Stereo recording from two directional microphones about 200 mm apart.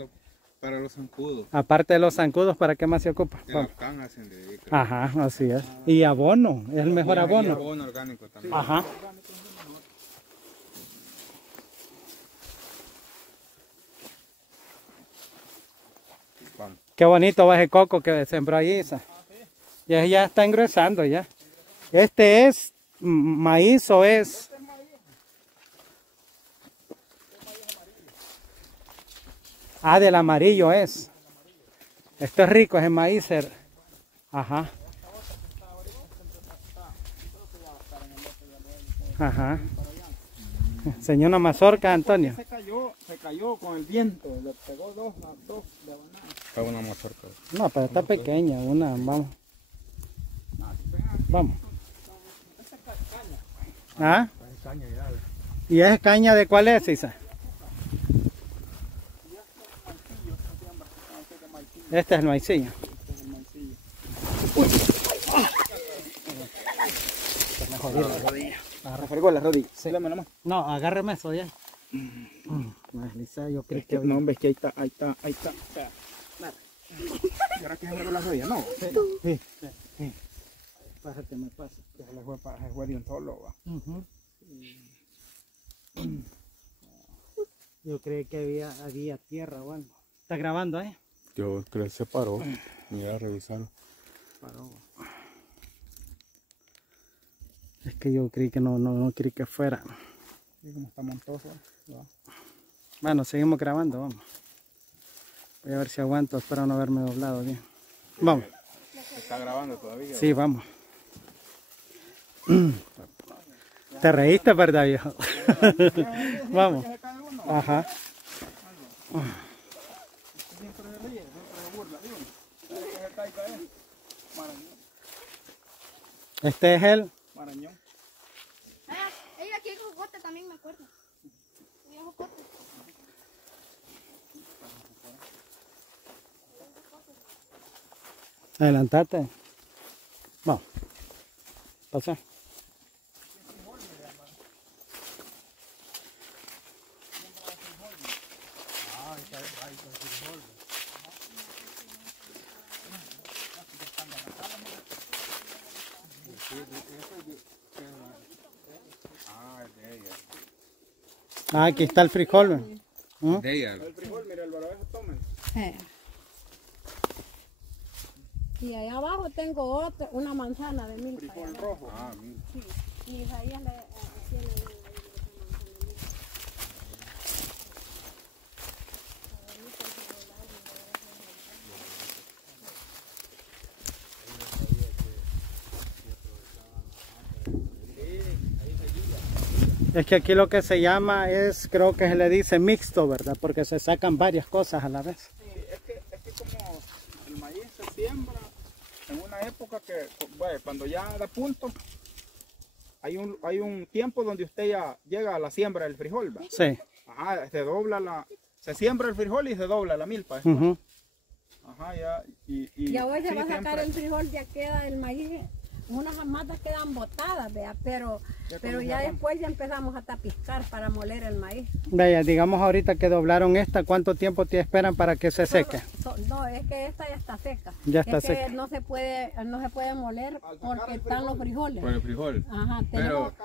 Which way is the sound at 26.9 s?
15° left (ahead or behind).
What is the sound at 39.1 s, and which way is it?
Speech, 10° left (ahead or behind).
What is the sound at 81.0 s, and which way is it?
Speech, 20° right (ahead or behind).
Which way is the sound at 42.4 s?
55° left (ahead or behind).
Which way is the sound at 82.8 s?
5° right (ahead or behind).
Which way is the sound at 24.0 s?
Centre (ahead or behind).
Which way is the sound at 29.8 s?
15° right (ahead or behind).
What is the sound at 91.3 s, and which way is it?
Speech, 10° right (ahead or behind).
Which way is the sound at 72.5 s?
Centre (ahead or behind).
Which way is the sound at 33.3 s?
5° right (ahead or behind).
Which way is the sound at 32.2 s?
10° right (ahead or behind).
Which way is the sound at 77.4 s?
10° right (ahead or behind).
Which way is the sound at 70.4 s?
5° right (ahead or behind).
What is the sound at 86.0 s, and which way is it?
Speech, 30° right (ahead or behind).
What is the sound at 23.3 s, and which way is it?
Speech, 15° right (ahead or behind).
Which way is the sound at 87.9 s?
10° right (ahead or behind).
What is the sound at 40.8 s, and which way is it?
Speech, 15° left (ahead or behind).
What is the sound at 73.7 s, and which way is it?
Speech, 40° left (ahead or behind).